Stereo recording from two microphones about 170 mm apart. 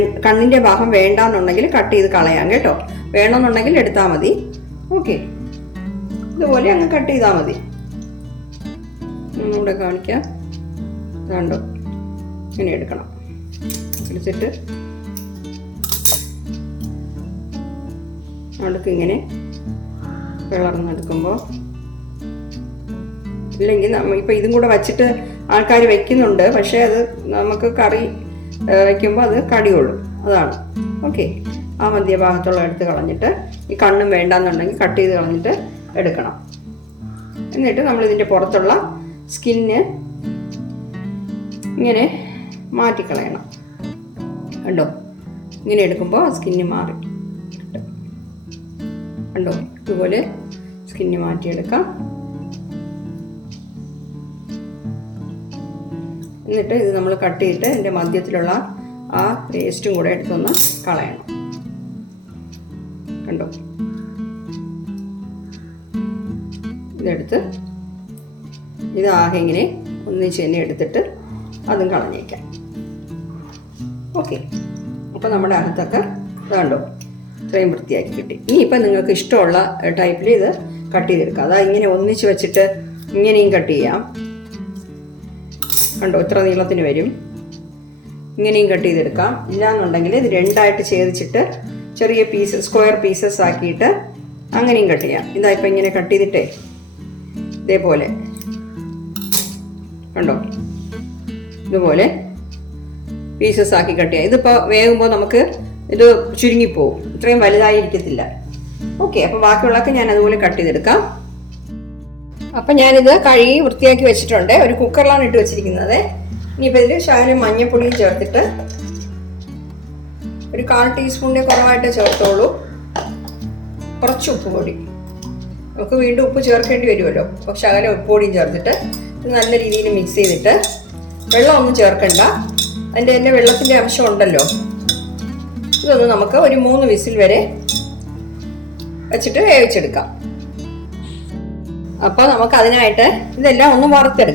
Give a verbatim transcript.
കണ്ണിൻ്റെ ഭാഗം വേണ്ടാന്നുണ്ടെങ്കിൽ കട്ട് ചെയ്ത് കളയാം കേട്ടോ. വേണമെന്നുണ്ടെങ്കിൽ എടുത്താൽ മതി. ഓക്കെ, ഇതുപോലെ അങ്ങ് കട്ട് ചെയ്താൽ മതി. ഇവിടെ കാണിക്കാം, കണ്ടോ, ഇങ്ങനെ എടുക്കണം. എടുത്തിട്ട് അടുക്ക് ഇങ്ങനെ പിളർന്നെടുക്കുമ്പോൾ, ഇല്ലെങ്കിൽ ഇപ്പം ഇതും കൂടെ വച്ചിട്ട് ആൾക്കാർ വെക്കുന്നുണ്ട്, പക്ഷേ അത് നമുക്ക് കറി വയ്ക്കുമ്പോൾ അത് കടിയുള്ളൂ, അതാണ്. ഓക്കെ, ആ മധ്യഭാഗത്തുള്ള എടുത്ത് കളഞ്ഞിട്ട് ഈ കണ്ണും വേണ്ടാന്നുണ്ടെങ്കിൽ കട്ട് ചെയ്ത് കളഞ്ഞിട്ട് എടുക്കണം. എന്നിട്ട് നമ്മൾ ഇതിൻ്റെ പുറത്തുള്ള സ്കിന്ന് ഇങ്ങനെ മാറ്റിക്കളയണം. കണ്ടോ, ഇങ്ങനെ എടുക്കുമ്പോൾ സ്കിന്ന് മാറി. കണ്ടോ, ഇതുപോലെ സ്കിന്ന് മാറ്റിയെടുക്കാം. എന്നിട്ട് ഇത് നമ്മൾ കട്ട് ചെയ്തിട്ട് ഇതിൻ്റെ മധ്യത്തിലുള്ള ആ വേസ്റ്റും കൂടെ എടുത്തൊന്ന് കളയണം. കണ്ടോ, ഇതെടുത്ത് ഇതാകെ ഇങ്ങനെ ഒന്നിച്ച് തന്നെ എടുത്തിട്ട് അതും കളഞ്ഞേക്കാം. ഓക്കെ, അപ്പോൾ നമ്മുടെ അകത്തൊക്കെ ഇതാണ്ടോ ഇത്രയും വൃത്തിയാക്കി കിട്ടി. ഇനിയിപ്പം നിങ്ങൾക്ക് ഇഷ്ടമുള്ള ടൈപ്പിൽ ഇത് കട്ട് ചെയ്തെടുക്കാം. അതാ ഇങ്ങനെ ഒന്നിച്ച് വെച്ചിട്ട് ഇങ്ങനെയും കട്ട് ചെയ്യാം. കണ്ടോ, ഇത്ര നീളത്തിന് വരും. ഇങ്ങനെയും കട്ട് ചെയ്തെടുക്കാം. ഇല്ലാന്നുണ്ടെങ്കിൽ ഇത് രണ്ടായിട്ട് ഛേദിച്ചിട്ട് ചെറിയ പീസസ് സ്ക്വയർ പീസസ് ആക്കിയിട്ട് അങ്ങനെയും കട്ട് ചെയ്യാം. ഇതാ ഇപ്പം ഇങ്ങനെ കട്ട് ചെയ്തിട്ടേ ഇതേപോലെ കണ്ടോ, ഇതുപോലെ പീസസ് ആക്കി കട്ട് ചെയ്യാം. ഇതിപ്പോൾ വേകുമ്പോൾ നമുക്ക് ഇത് ചുരുങ്ങിപ്പോവും, ഇത്രയും വലുതായിരിക്കത്തില്ല. ഓക്കെ, അപ്പോൾ ബാക്കിയുള്ളതൊക്കെ ഞാൻ അതുപോലെ കട്ട് ചെയ്തെടുക്കാം. അപ്പം ഞാനിത് കഴുകി വൃത്തിയാക്കി വെച്ചിട്ടുണ്ട്. ഒരു കുക്കറിലാണ് ഇട്ട് വെച്ചിരിക്കുന്നത്. ഇനിയിപ്പോൾ ഇതിൽ ശകലം മഞ്ഞൾപ്പൊടിയും ചേർത്തിട്ട് ഒരു കാൽ ടീസ്പൂണിൻ്റെ കുറവായിട്ട് ചേർത്തോളൂ. കുറച്ച് ഉപ്പ് പൊടി, നമുക്ക് വീണ്ടും ഉപ്പ് ചേർക്കേണ്ടി വരുമല്ലോ, അപ്പോൾ ശകലം ഉപ്പ് പൊടിയും ചേർത്തിട്ട് നല്ല രീതിയിൽ മിക്സ് ചെയ്തിട്ട്, വെള്ളമൊന്നും ചേർക്കണ്ട, അതിൻ്റെ തന്നെ വെള്ളത്തിൻ്റെ അംശം ഉണ്ടല്ലോ, ഇതൊന്ന് നമുക്ക് ഒരു മൂന്ന് വിസിൽ വരെ വെച്ചിട്ട് വേവിച്ചെടുക്കാം. അപ്പോൾ നമുക്ക് അതിനായിട്ട് ഇതെല്ലാം ഒന്ന് വറുത്തെടുക്കാം.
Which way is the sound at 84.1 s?
Centre (ahead or behind).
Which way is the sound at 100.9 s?
Centre (ahead or behind).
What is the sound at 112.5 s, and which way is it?
A woman's voice, 45° left (ahead or behind).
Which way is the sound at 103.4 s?
70° left (ahead or behind).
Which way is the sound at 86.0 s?
70° left (ahead or behind).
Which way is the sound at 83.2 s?
75° left (ahead or behind).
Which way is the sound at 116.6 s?
75° left (ahead or behind).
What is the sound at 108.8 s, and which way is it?
Music, centre (ahead or behind).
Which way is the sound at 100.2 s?
70° left (ahead or behind).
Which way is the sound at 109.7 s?
65° left (ahead or behind).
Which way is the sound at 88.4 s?
65° left (ahead or behind).